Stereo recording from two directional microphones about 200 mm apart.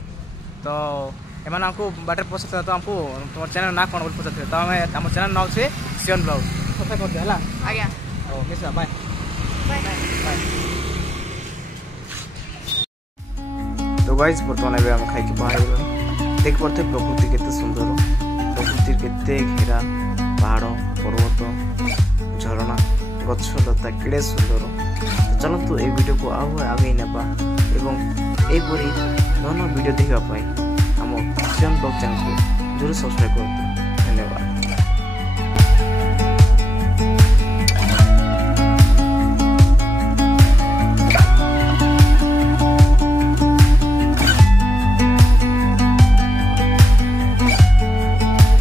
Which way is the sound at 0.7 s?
10° left (ahead or behind).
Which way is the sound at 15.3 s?
10° right (ahead or behind).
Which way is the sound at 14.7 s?
Centre (ahead or behind).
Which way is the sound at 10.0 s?
45° right (ahead or behind).